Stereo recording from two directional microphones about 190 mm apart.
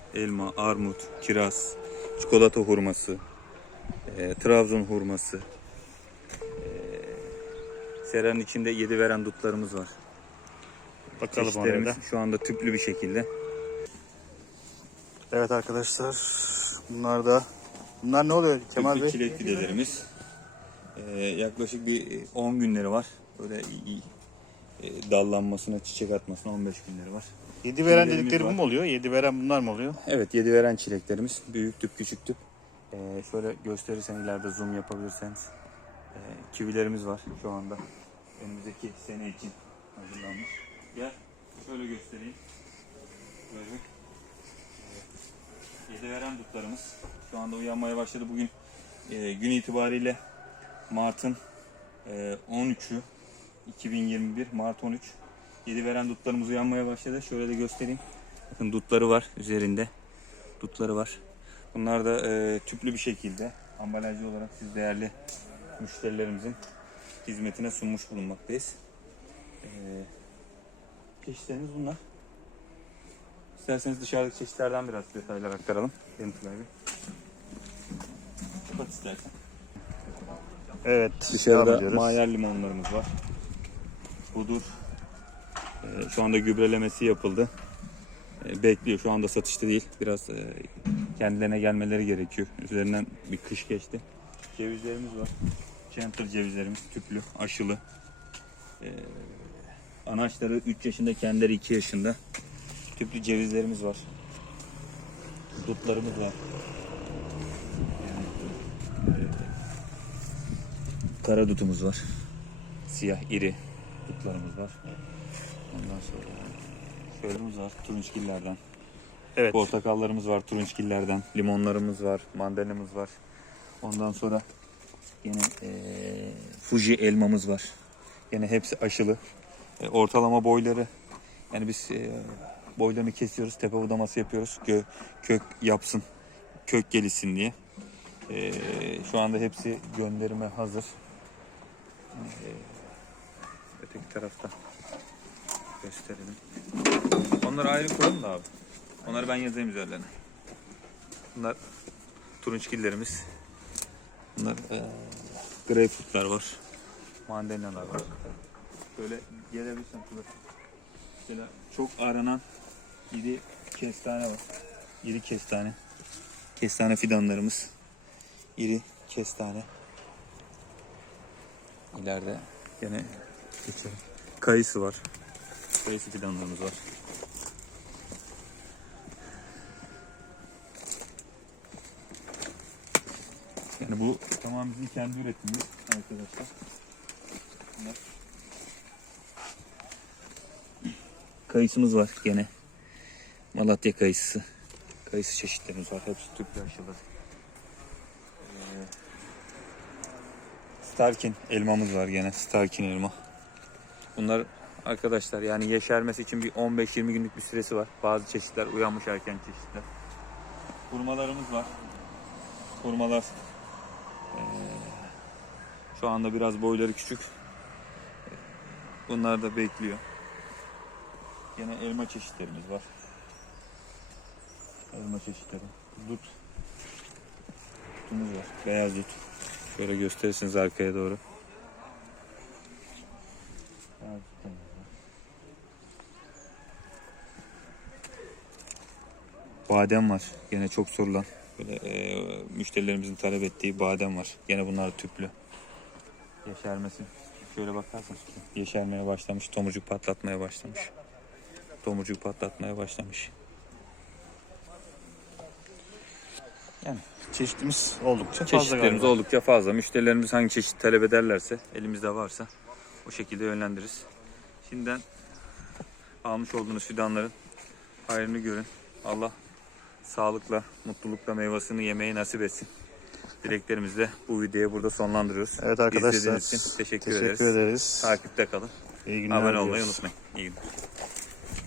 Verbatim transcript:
elma, armut, kiraz, çikolata hurması, e, Trabzon hurması. E, seranın içinde yedi veren dutlarımız var. Bakalım oraya da. Şu anda tüplü bir şekilde. Evet arkadaşlar, bunlar da bunlar ne oluyor Kemal Bey? Çilek fidelerimiz. Ee, yaklaşık bir on günleri var. Böyle iyi, e, dallanmasına, çiçek atmasına on beş günleri var. Yedi veren dedikleri bu mu oluyor? Yedi veren bunlar mı oluyor? Evet, yedi veren çileklerimiz. Büyük tüp, küçük tüp. Ee, şöyle gösterirsen, ileride zoom yapabilirseniz. Ee, kivilerimiz var şu anda. Önümüzdeki sene için hazırlanmış. Gel şöyle göstereyim. Böyle. Yedi veren dutlarımız şu anda uyanmaya başladı. Bugün e, gün itibariyle Mart'ın e, on üçü iki bin yirmi bir Mart on üç. Yedi veren dutlarımız uyanmaya başladı. Şöyle de göstereyim. Bakın dutları var üzerinde. Dutları var. Bunlar da e, tüplü bir şekilde ambalajlı olarak siz değerli müşterilerimizin hizmetine sunmuş bulunmaktayız. E, çeşitlerimiz bunlar. İsterseniz dışarıdaki çeşitlerden biraz detaylar aktaralım. Benim Tugay Bey. Kapat istersen. Evet. Dışarıda mayer limonlarımız var. Budur. Ee, şu anda gübrelemesi yapıldı. Ee, bekliyor. Şu anda satışta değil. Biraz e, kendilerine gelmeleri gerekiyor. Üzerinden bir kış geçti. Cevizlerimiz var. Center cevizlerimiz tüplü, aşılı. Ee, anaçları üç yaşında, kendileri iki yaşında. Tüplü cevizlerimiz var. Dutlarımız var. Kara dutumuz var. Siyah iri dutlarımız var. Ondan sonra şöylemiz var turunçgillerden. Evet. Portakallarımız var turunçgillerden. Limonlarımız var. Mandalinamız var. Ondan sonra yine e, Fuji elmamız var. Yine hepsi aşılı. E, ortalama boyları yani biz e, boylarını kesiyoruz. Tepe budaması yapıyoruz. Gö, kök yapsın. Kök gelişsin diye. E, şu anda hepsi gönderime hazır. E, öteki tarafta gösterelim. Onları ayrı koyalım da abi. Onları ben yazayım üzerlerine. Bunlar turunçgillerimiz. Bunlar e, greyfurtlar var. Mandalinalar var. Böyle gelebilirsin. Mesela çok aranan iri kestane var. İri kestane. Kestane fidanlarımız. İri kestane. İleride yine geçelim. Kayısı var. Kayısı fidanlarımız var. Yani bu tamamen bizim kendi üretimimiz arkadaşlar. Bunlar. Kayısımız var gene. Malatya kayısı. Kayısı çeşitlerimiz var. Hepsi tüplü aşılı. Ee, Starkin elmamız var gene. Starkin elma. Bunlar arkadaşlar yani yeşermesi için bir on beş yirmi günlük bir süresi var. Bazı çeşitler uyanmış erken çeşitler. Hurmalarımız var. Hurmalar ee, şu anda biraz boyları küçük. Bunlar da bekliyor. Yine elma çeşitlerimiz var. Elma çeşitleri. Dut. Dutumuz var. Beyaz dut. Şöyle gösterirsiniz arkaya doğru. Beyaz dutumuz var. Badem var. Yine çok sorulan. Böyle e, müşterilerimizin talep ettiği badem var. Yine bunlar tüplü. Yeşermesi. Şöyle bakarsanız yeşermeye başlamış. Tomurcuk patlatmaya başlamış. Tomurcuk patlatmaya başlamış. Yani çeşitimiz oldukça fazla. Çeşitlerimiz oldukça fazla. Müşterilerimiz hangi çeşit talep ederlerse, elimizde varsa o şekilde yönlendiririz. Şimdiden almış olduğunuz fidanların hayrını görün. Allah sağlıkla, mutlulukla meyvasını yemeyi nasip etsin. Dileklerimizi de bu videoyu burada sonlandırıyoruz. Evet arkadaşlar. İzlediğiniz için teşekkür, teşekkür ederiz. ederiz. Takipte kalın. İyi günler. Abone olmayı unutmayın. İyi günler.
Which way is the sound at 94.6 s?
25° right (ahead or behind).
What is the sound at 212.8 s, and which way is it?
Speech, 35° right (ahead or behind).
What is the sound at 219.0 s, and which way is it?
Speech, 25° right (ahead or behind).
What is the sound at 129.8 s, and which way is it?
Speech, 40° right (ahead or behind).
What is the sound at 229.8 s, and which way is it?
Speech, 30° right (ahead or behind).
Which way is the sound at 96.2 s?
50° right (ahead or behind).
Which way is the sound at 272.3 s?
15° right (ahead or behind).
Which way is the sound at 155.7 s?
40° right (ahead or behind).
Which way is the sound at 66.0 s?
30° right (ahead or behind).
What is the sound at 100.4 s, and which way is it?
Speech, 20° right (ahead or behind).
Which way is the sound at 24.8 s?
35° right (ahead or behind).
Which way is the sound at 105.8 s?
40° right (ahead or behind).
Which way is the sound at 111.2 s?
50° right (ahead or behind).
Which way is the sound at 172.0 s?
25° right (ahead or behind).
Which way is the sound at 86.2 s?
45° right (ahead or behind).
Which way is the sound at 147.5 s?
10° right (ahead or behind).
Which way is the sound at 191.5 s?
25° right (ahead or behind).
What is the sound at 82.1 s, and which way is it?
Speech, 40° right (ahead or behind).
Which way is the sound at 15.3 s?
15° right (ahead or behind).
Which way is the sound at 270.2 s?
5° right (ahead or behind).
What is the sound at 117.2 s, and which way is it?
Speech, 15° right (ahead or behind).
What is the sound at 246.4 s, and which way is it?
Speech, 25° right (ahead or behind).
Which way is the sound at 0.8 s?
30° right (ahead or behind).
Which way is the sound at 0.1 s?
15° right (ahead or behind).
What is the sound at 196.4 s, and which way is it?
Speech, 30° right (ahead or behind).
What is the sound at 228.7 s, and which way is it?
Speech, 45° right (ahead or behind).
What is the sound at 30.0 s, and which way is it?
Speech, 25° right (ahead or behind).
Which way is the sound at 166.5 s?
65° right (ahead or behind).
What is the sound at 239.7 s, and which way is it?
Speech, 55° right (ahead or behind).